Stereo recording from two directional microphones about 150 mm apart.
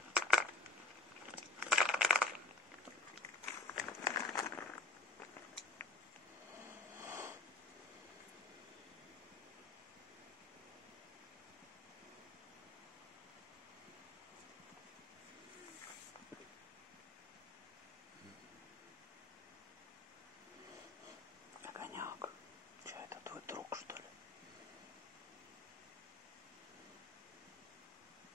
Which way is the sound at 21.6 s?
15° right (ahead or behind).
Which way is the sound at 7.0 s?
15° right (ahead or behind).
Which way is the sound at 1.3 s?
5° right (ahead or behind).